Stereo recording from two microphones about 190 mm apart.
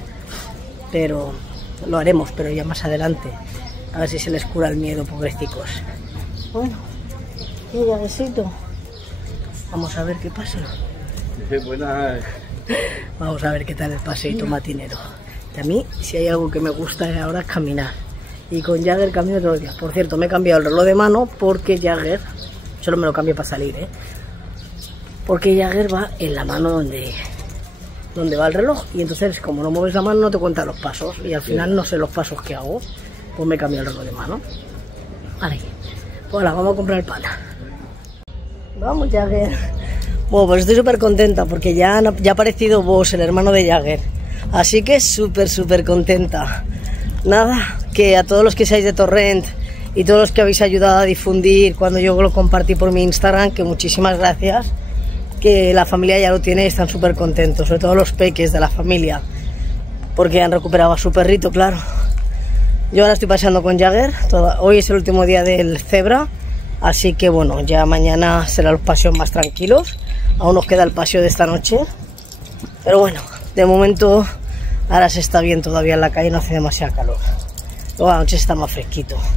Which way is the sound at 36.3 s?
10° right (ahead or behind).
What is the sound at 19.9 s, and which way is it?
Speech, 5° right (ahead or behind).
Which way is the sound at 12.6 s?
10° left (ahead or behind).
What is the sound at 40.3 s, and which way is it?
Speech, centre (ahead or behind).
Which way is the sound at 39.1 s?
5° left (ahead or behind).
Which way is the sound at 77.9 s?
5° left (ahead or behind).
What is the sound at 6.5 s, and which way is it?
A woman's voice, 15° left (ahead or behind).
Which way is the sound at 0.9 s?
Centre (ahead or behind).